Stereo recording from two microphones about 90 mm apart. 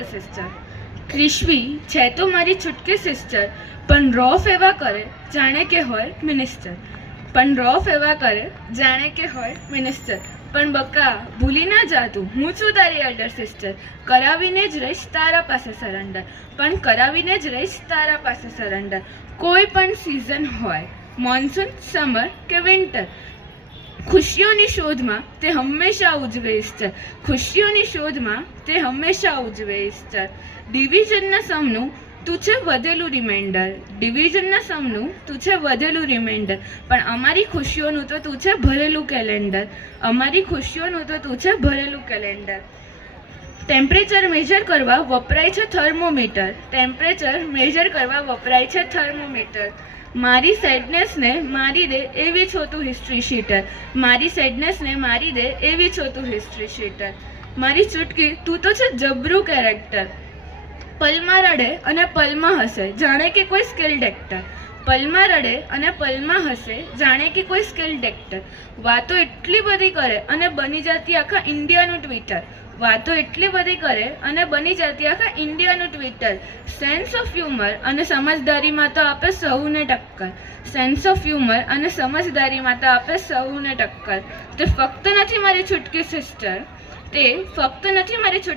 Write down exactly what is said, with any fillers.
Sister ક્રિશ્વી છે તો મારી છૂટકી સિસ્ટર, પણ રોફ એવા કરે જાણે કે હોય મિનિસ્ટર. પણ રોફ એવા કરે જાણે કે હોય મિનિસ્ટર. પણ બકા ભૂલી ના જાતું, હું છું તારી એલ્ડર સિસ્ટર. કરાવીને જ રહીશ તારા પાસે સરેન્ડર. પણ કરાવીને જ રહીશ તારા પાસે સરેન્ડર. કોઈ પણ સિઝન હોય, મોન્સૂન, સમર કે વિન્ટર, ખુશીઓની શોધમાં તે હંમેશા ઉજવે ઈસ્ટર. ખુશીઓની શોધમાં તે હંમેશા ઉજવે ઈસ્ટર. ડિવિઝનના સમનું તું છે વધેલું રિમાઇન્ડર. ડિવિઝનના સમનું તું છે વધેલું રિમાઇન્ડર. પણ અમારી ખુશીઓનું તો તું છે ભરેલું કેલેન્ડર. અમારી ખુશીઓનું તો તું છે ભરેલું કેલેન્ડર. ટેમ્પરેચર મેજર કરવા વપરાય છે થર્મોમીટર. ટેમ્પરેચર મેજર કરવા વપરાય છે થર્મોમીટર. મારી સેડનેસને મારી દે એવી છો તું હિસ્ટ્રી શીટર. મારી સેડનેસને મારી દે એવી છો તું હિસ્ટ્રી શીટર. મારી ચૂટકી તું તો છે જબરું કેરેક્ટર. પલમાં રડે અને પલમાં હસે જાણે કે કોઈ સ્કિલ્ડ એક્ટર. પલમાં રડે અને પલમાં હસે જાણે કે કોઈ સ્કિલ્ડ એક્ટર. વાતો એટલી બધી કરે અને બની જતી આખા ઇન્ડિયાનું ટ્વિટર. વાતો એટલી બધી કરે અને બની જતી આખા ઇન્ડિયાનું ટ્વિટર. સેન્સ ઓફ હ્યુમર અને સમજદારીમાં તો આપે સૌને ટક્કર. સેન્સ ઓફ હ્યુમર અને સમજદારીમાં તો આપે સૌને ટક્કર. તે ફક્ત નથી મારી છૂટકી સિસ્ટર. તે ફક્ત નથી મારી છૂટકી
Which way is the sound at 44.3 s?
30° left (ahead or behind).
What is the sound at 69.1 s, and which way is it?
A woman's voice, 25° left (ahead or behind).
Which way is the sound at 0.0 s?
35° left (ahead or behind).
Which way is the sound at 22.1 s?
25° left (ahead or behind).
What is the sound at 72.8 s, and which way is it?
A woman's voice, 25° left (ahead or behind).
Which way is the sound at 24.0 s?
25° left (ahead or behind).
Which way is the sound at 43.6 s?
25° left (ahead or behind).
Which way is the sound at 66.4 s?
30° left (ahead or behind).